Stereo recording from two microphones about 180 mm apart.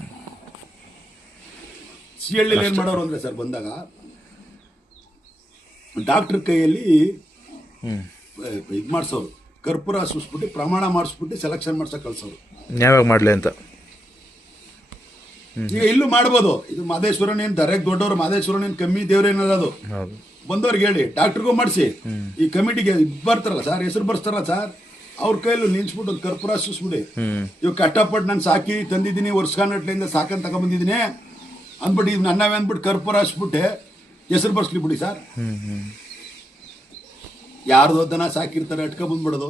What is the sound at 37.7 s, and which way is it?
Speech, 5° left (ahead or behind).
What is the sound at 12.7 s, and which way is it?
A man's voice, 15° left (ahead or behind).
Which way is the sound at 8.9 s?
Centre (ahead or behind).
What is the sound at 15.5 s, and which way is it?
Speech, 5° left (ahead or behind).